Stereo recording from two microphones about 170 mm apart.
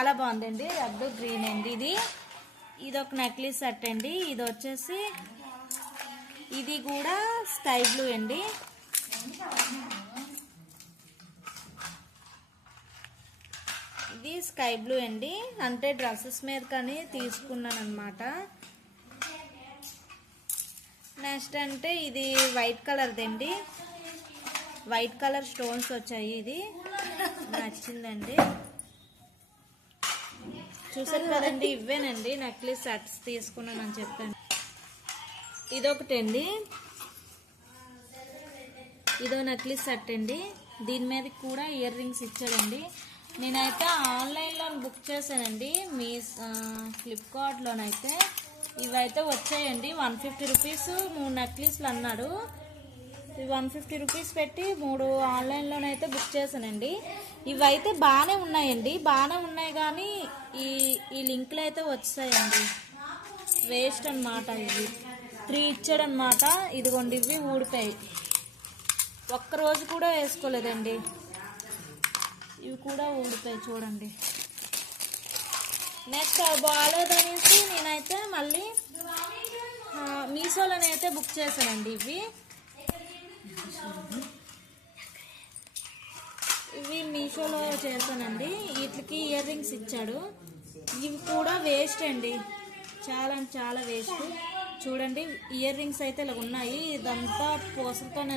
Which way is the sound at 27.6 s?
Centre (ahead or behind).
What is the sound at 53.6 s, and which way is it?
A woman's voice, 5° left (ahead or behind).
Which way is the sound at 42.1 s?
35° right (ahead or behind).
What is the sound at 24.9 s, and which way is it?
A woman's voice, centre (ahead or behind).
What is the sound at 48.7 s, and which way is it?
A child's voice, 15° right (ahead or behind).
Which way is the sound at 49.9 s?
Centre (ahead or behind).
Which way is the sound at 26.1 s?
10° left (ahead or behind).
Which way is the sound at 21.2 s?
Centre (ahead or behind).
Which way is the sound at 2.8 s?
Centre (ahead or behind).